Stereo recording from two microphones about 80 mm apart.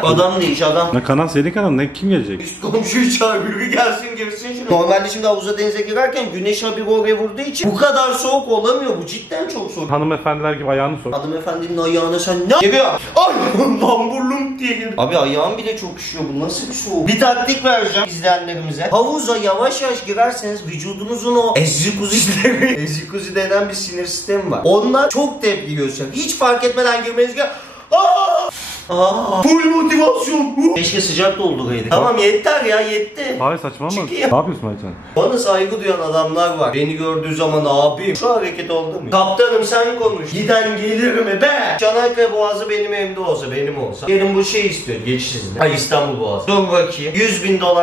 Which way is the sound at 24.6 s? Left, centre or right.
Centre.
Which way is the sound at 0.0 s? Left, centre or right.
Centre.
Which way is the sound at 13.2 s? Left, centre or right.
Centre.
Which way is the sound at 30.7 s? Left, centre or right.
Centre.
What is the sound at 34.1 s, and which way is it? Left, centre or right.
A man's voice, centre.